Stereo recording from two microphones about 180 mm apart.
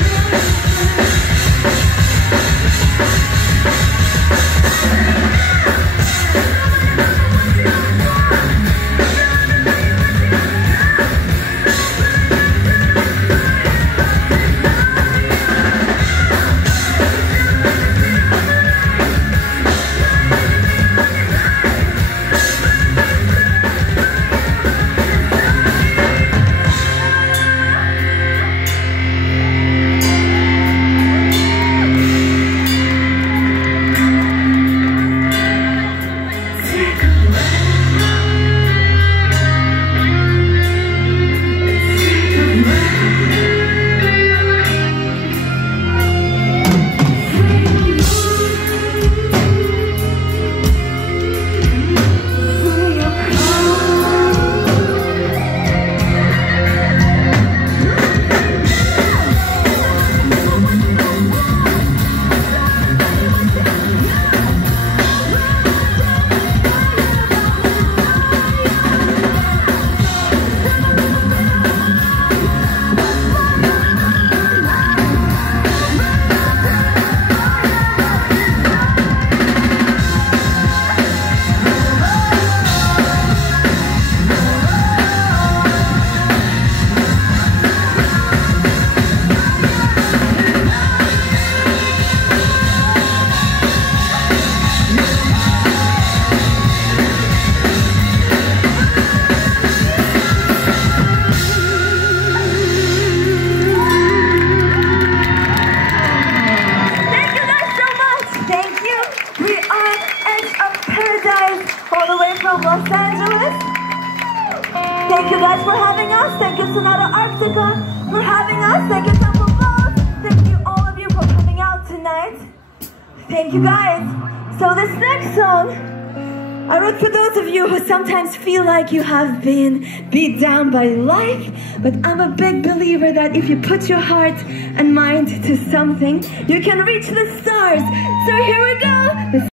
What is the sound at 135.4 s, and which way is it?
A woman's voice, 40° left (ahead or behind).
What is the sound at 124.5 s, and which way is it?
A woman's voice, 30° left (ahead or behind).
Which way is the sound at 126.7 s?
35° left (ahead or behind).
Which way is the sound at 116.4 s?
30° left (ahead or behind).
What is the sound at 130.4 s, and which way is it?
A woman's voice, 40° left (ahead or behind).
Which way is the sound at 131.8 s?
65° left (ahead or behind).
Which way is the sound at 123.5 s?
25° left (ahead or behind).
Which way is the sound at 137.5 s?
65° left (ahead or behind).